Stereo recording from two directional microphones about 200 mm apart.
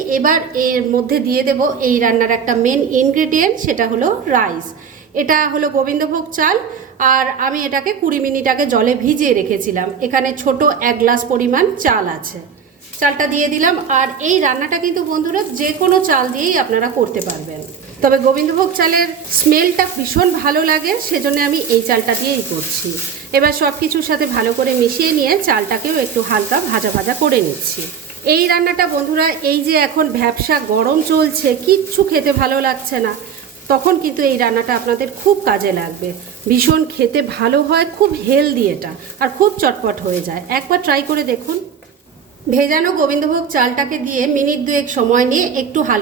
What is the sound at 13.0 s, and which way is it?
A woman's voice, 40° right (ahead or behind).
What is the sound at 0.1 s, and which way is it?
A woman's voice, 40° right (ahead or behind).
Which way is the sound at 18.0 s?
45° right (ahead or behind).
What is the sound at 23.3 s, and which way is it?
A woman's voice, 50° right (ahead or behind).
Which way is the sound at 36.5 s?
50° right (ahead or behind).